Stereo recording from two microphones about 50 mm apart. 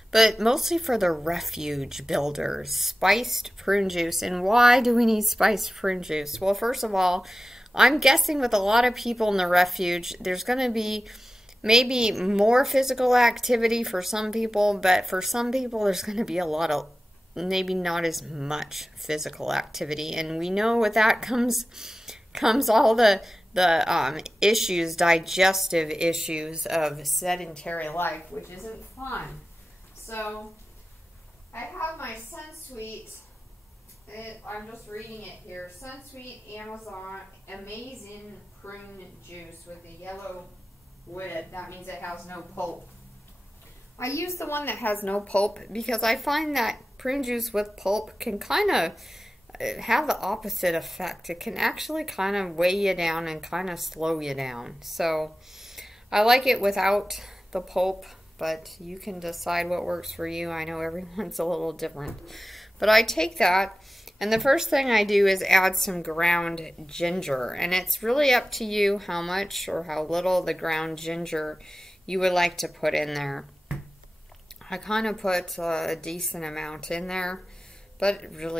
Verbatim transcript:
but mostly for the refuge builders. Spiced prune juice. And why do we need spiced prune juice? Well, first of all, I'm guessing with a lot of people in the refuge, there's going to be maybe more physical activity for some people, but for some people there's going to be a lot of maybe not as much physical activity. And we know with that comes comes all the the um, issues, digestive issues of sedentary life, which isn't fun. So I have my SunSweet, it, I'm just reading it here, SunSweet Amazon Amazing Prune Juice with the yellow lid. That means it has no pulp. I use the one that has no pulp because I find that prune juice with pulp can kind of have the opposite effect. It can actually kind of weigh you down and kind of slow you down. So I like it without the pulp, but you can decide what works for you. I know everyone's a little different. But I take that, and the first thing I do is add some ground ginger. And it's really up to you how much or how little the ground ginger you would like to put in there. I kind of put a decent amount in there, but really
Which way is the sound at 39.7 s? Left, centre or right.
Left.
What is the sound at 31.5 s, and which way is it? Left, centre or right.
A woman's voice, left.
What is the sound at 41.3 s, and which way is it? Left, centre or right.
A woman's voice, left.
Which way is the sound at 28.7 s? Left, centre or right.
Left.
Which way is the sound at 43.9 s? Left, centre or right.
Left.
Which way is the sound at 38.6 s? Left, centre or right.
Left.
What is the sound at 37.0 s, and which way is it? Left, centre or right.
A woman's voice, left.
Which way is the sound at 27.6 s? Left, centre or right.
Left.